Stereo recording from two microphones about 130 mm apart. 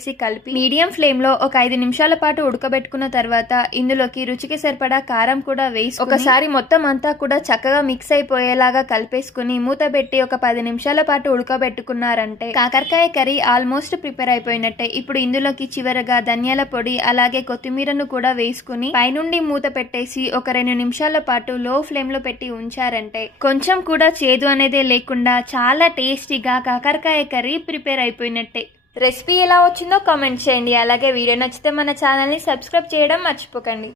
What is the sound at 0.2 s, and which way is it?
A woman's voice, 20° left (ahead or behind).